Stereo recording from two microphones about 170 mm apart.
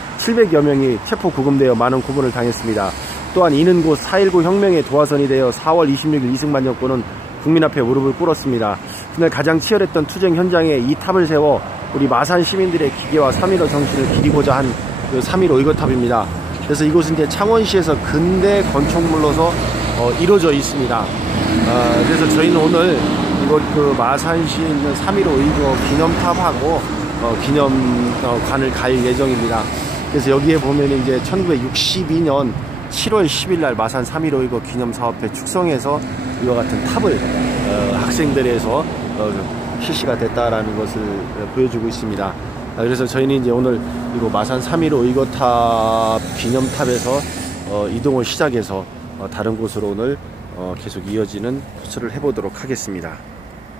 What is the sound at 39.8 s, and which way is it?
Speech, 5° left (ahead or behind).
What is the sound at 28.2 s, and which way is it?
Speech, 10° right (ahead or behind).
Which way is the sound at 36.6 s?
70° right (ahead or behind).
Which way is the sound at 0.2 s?
15° left (ahead or behind).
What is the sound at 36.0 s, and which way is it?
Air conditioning, 75° right (ahead or behind).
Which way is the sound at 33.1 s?
5° right (ahead or behind).